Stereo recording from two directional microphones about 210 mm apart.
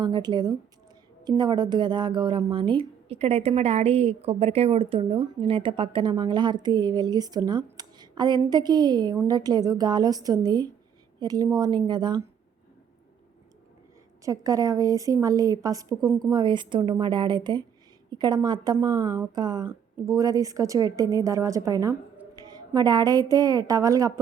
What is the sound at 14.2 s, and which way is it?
A woman's voice, 15° right (ahead or behind).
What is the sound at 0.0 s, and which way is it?
A woman's voice, 20° right (ahead or behind).